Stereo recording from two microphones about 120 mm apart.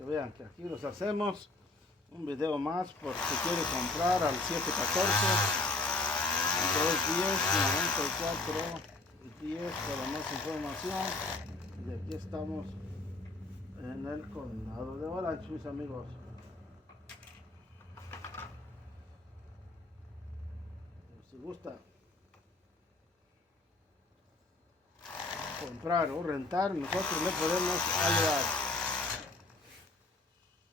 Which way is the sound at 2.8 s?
10° left (ahead or behind).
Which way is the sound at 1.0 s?
45° right (ahead or behind).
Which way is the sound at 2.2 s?
35° right (ahead or behind).